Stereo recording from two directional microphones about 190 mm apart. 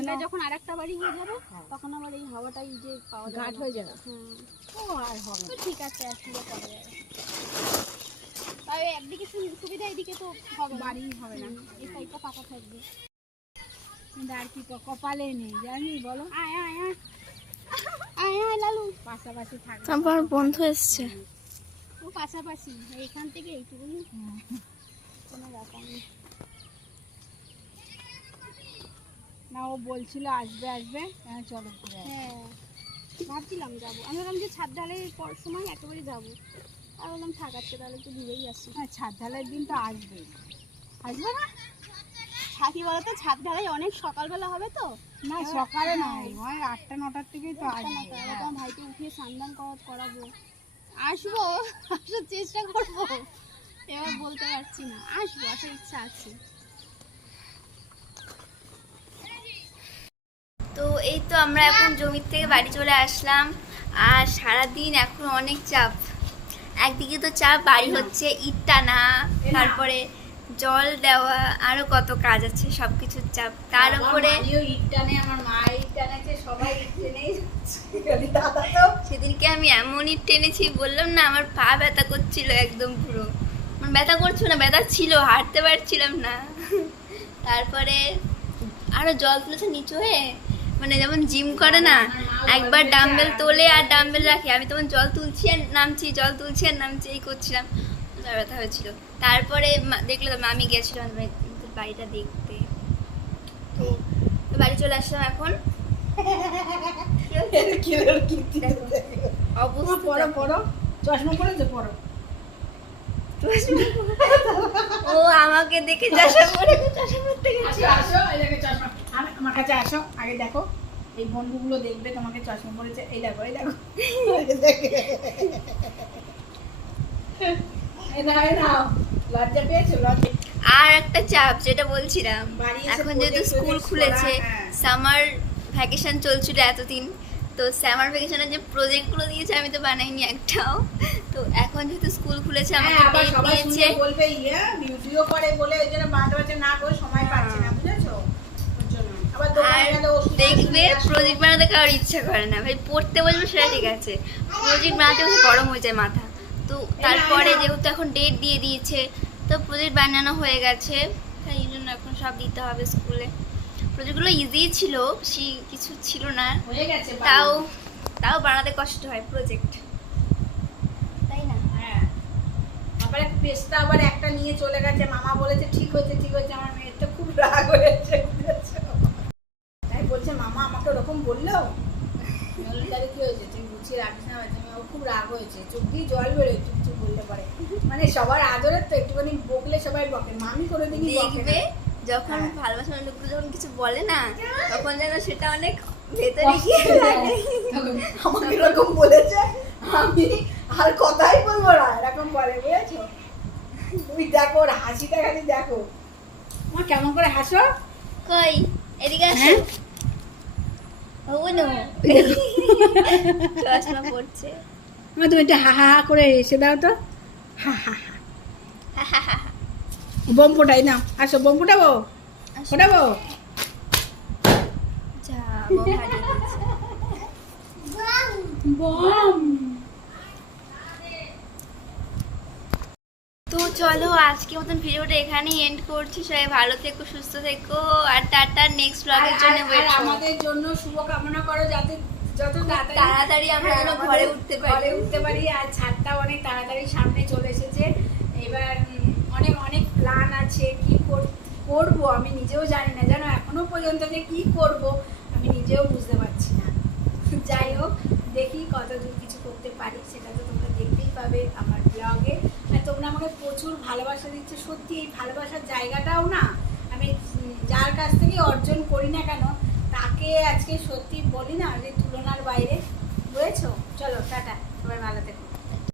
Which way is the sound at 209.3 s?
45° left (ahead or behind).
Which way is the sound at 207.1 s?
45° left (ahead or behind).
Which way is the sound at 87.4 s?
5° left (ahead or behind).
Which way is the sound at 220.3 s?
60° left (ahead or behind).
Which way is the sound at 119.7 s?
10° left (ahead or behind).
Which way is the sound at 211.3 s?
40° right (ahead or behind).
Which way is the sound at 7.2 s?
10° left (ahead or behind).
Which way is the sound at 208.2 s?
40° right (ahead or behind).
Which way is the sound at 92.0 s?
Centre (ahead or behind).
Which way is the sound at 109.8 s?
20° left (ahead or behind).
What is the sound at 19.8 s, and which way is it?
A woman's voice, 5° right (ahead or behind).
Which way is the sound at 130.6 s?
Centre (ahead or behind).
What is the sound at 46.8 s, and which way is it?
Speech, centre (ahead or behind).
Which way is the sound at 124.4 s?
35° left (ahead or behind).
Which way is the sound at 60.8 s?
Centre (ahead or behind).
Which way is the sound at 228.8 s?
35° left (ahead or behind).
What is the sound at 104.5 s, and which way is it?
A woman's voice, 15° right (ahead or behind).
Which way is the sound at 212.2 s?
50° left (ahead or behind).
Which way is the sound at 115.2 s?
5° right (ahead or behind).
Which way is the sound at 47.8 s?
55° right (ahead or behind).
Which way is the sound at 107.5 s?
25° left (ahead or behind).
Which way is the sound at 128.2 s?
35° left (ahead or behind).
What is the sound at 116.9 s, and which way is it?
Speech, 25° left (ahead or behind).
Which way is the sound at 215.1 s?
50° left (ahead or behind).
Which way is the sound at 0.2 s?
50° right (ahead or behind).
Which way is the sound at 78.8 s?
10° left (ahead or behind).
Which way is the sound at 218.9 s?
45° right (ahead or behind).